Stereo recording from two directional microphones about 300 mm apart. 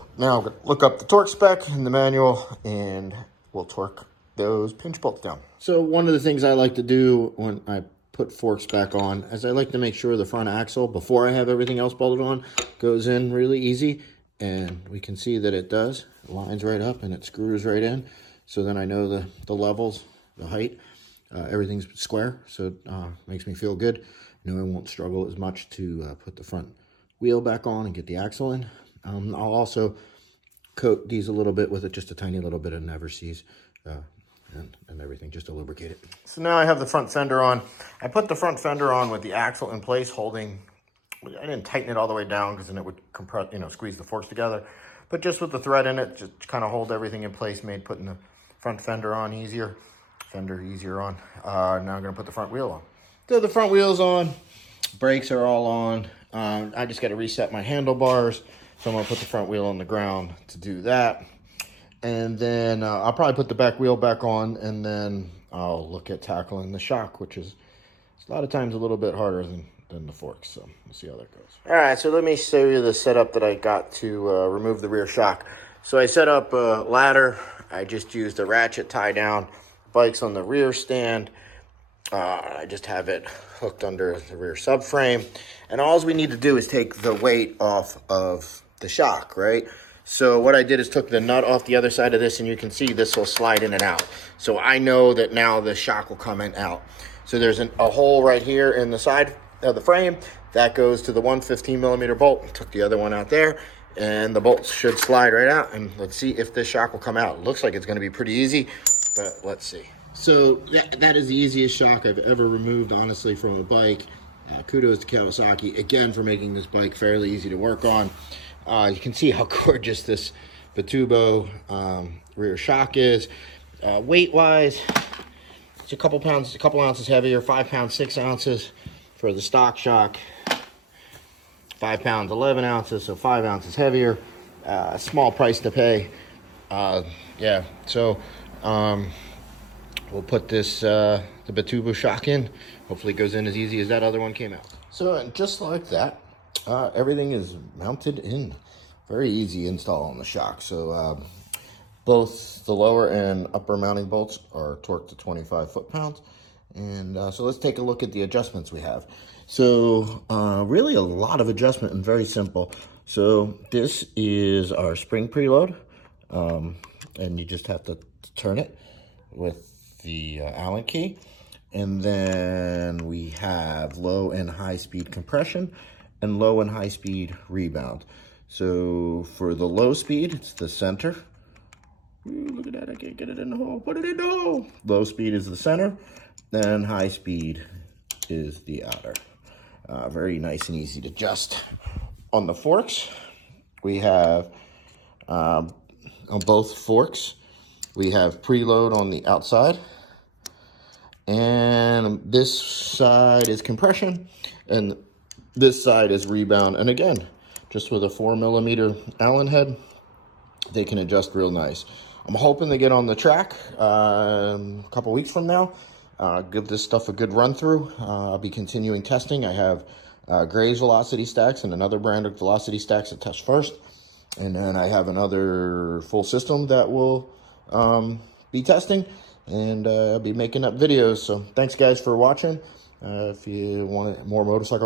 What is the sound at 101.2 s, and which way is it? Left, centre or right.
Speech, centre.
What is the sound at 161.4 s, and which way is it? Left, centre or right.
Speech, centre.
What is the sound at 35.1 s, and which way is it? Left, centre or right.
Speech, centre.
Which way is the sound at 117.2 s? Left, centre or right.
Right.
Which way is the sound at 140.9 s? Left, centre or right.
Centre.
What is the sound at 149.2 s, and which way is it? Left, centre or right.
Speech, centre.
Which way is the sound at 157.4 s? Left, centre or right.
Right.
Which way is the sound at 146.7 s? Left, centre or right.
Centre.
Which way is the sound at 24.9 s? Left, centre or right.
Centre.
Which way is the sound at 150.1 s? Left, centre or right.
Centre.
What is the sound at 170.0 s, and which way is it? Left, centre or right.
Speech, centre.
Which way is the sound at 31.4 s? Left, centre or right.
Centre.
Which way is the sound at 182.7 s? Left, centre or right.
Centre.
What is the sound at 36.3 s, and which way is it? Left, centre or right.
Speech, centre.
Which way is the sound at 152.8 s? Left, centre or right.
Centre.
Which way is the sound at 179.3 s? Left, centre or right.
Centre.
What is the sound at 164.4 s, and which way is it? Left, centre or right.
Speech, centre.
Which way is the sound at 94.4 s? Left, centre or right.
Centre.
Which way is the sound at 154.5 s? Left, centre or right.
Right.